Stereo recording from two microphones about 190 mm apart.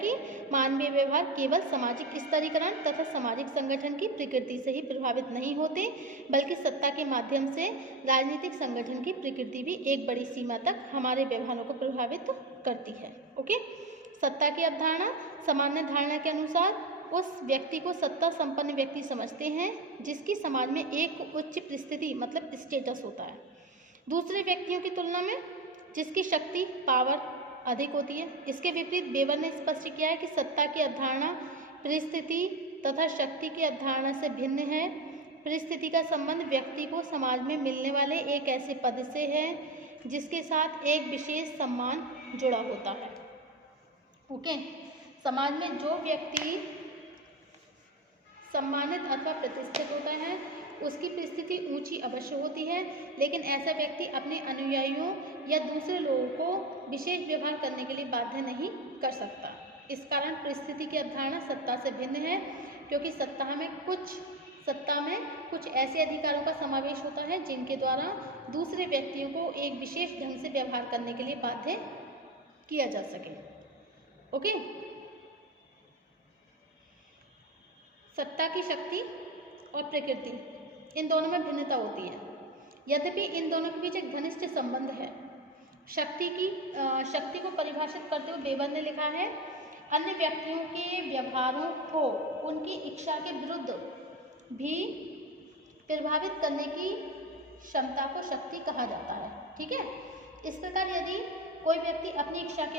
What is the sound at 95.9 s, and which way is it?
A woman's voice, 45° right (ahead or behind).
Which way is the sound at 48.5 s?
45° right (ahead or behind).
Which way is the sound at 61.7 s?
50° right (ahead or behind).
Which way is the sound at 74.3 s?
50° right (ahead or behind).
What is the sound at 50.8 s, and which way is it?
A woman's voice, 45° right (ahead or behind).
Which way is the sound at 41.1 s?
40° right (ahead or behind).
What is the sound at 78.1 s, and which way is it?
A woman's voice, 50° right (ahead or behind).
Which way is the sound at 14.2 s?
45° right (ahead or behind).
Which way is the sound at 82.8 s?
50° right (ahead or behind).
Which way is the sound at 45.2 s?
25° right (ahead or behind).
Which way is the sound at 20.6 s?
45° right (ahead or behind).